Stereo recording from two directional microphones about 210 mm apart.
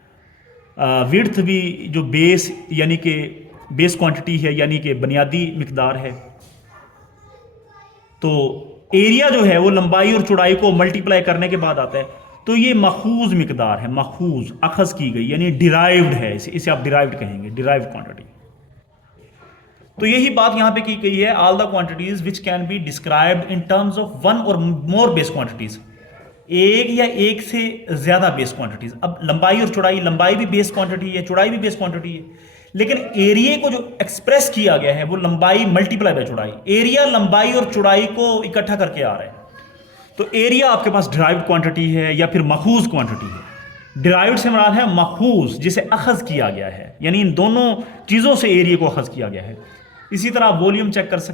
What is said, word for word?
Width भी जो base यानी कि बेस क्वांटिटी है यानी कि बुनियादी मिकदार है। तो एरिया जो है वो लंबाई और चौड़ाई को मल्टीप्लाई करने के बाद आता है। तो ये मखूज मिकदार है, मखूज अखज की गई यानी डिराइव्ड है, इसे, इसे आप डिराइव्ड कहेंगे, डिराइव्ड क्वांटिटी। तो यही बात यहां पे की गई है, all the quantities which can be described in terms of one और मोर बेस क्वांटिटीज, एक या एक से ज्यादा बेस क्वांटिटीज। अब लंबाई और चौड़ाई, लंबाई भी बेस क्वांटिटी है, चौड़ाई भी बेस क्वांटिटी है, लेकिन एरिया को जो एक्सप्रेस किया गया है वो लंबाई मल्टीप्लाई बाय चौड़ाई। एरिया लंबाई और चौड़ाई को इकट्ठा करके आ रहा है। तो एरिया आपके पास डिराइव्ड क्वांटिटी है या फिर मखूज क्वांटिटी है। डिराइव्ड से मुराद है मखूज, जिसे अखज किया गया है, यानी इन दोनों चीजों से एरिया को अखज किया गया है। इसी तरह आप वॉल्यूम चेक कर सकते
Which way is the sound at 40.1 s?
50° left (ahead or behind).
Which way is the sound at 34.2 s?
50° left (ahead or behind).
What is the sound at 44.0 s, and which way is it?
A man's voice, 55° left (ahead or behind).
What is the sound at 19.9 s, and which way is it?
A man's voice, 50° left (ahead or behind).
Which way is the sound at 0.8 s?
45° left (ahead or behind).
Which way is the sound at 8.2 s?
50° left (ahead or behind).